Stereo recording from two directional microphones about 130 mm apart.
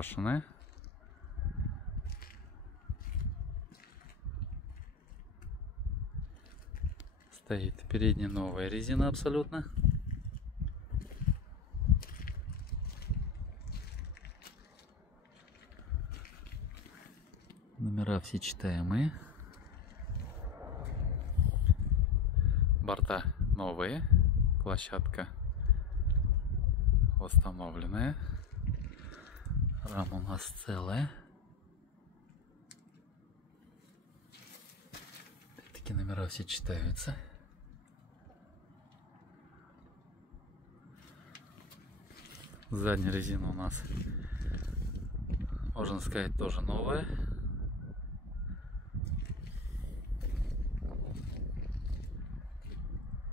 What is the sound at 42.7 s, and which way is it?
Speech, 15° right (ahead or behind).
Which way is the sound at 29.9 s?
15° right (ahead or behind).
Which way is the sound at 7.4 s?
Centre (ahead or behind).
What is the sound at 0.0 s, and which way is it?
Speech, 15° left (ahead or behind).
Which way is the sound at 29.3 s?
5° right (ahead or behind).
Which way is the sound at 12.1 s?
90° left.